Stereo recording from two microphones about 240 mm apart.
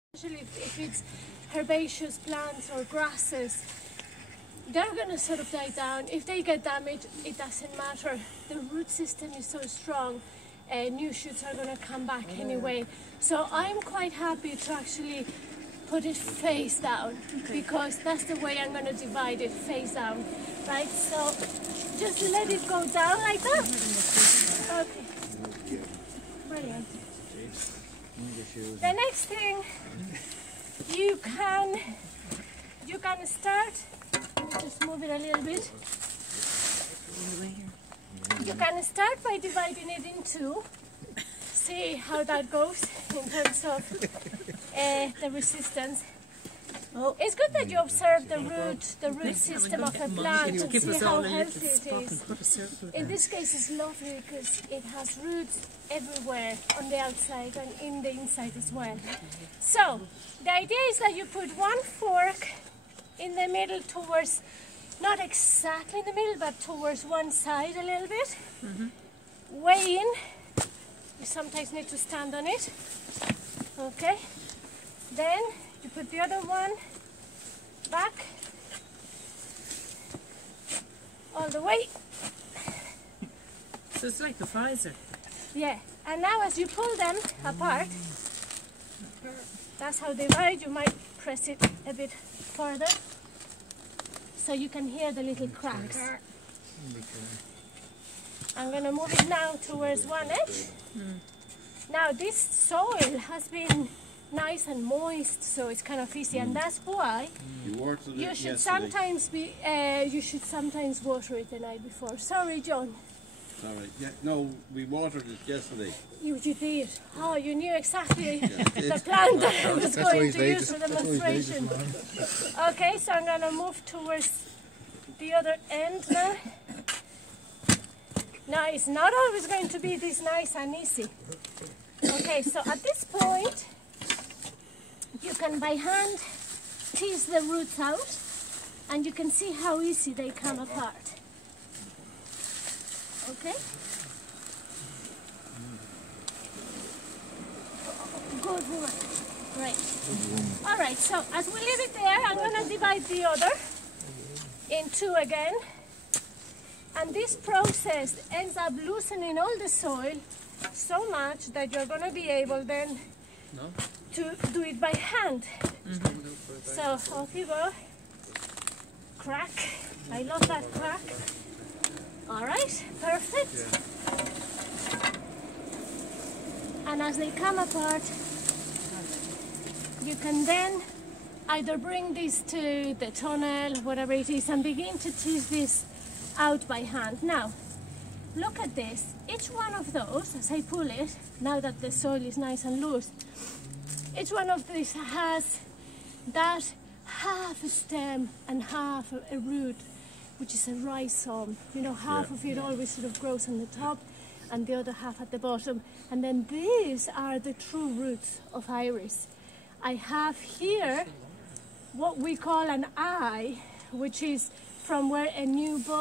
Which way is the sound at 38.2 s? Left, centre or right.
Centre.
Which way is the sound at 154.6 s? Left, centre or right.
Centre.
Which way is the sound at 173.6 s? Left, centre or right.
Left.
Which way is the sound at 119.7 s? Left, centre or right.
Right.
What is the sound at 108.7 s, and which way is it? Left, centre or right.
A woman's voice, centre.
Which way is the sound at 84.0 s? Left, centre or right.
Right.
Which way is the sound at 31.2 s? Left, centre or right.
Centre.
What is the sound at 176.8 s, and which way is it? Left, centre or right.
A woman's voice, centre.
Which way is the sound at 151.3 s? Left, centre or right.
Centre.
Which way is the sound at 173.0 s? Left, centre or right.
Centre.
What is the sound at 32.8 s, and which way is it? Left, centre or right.
Speech, centre.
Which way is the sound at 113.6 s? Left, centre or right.
Right.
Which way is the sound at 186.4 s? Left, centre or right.
Centre.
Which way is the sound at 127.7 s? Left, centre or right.
Centre.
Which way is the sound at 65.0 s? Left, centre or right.
Centre.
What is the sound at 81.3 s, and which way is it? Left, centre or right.
Speech, centre.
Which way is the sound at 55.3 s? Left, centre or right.
Centre.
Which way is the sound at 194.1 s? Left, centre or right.
Centre.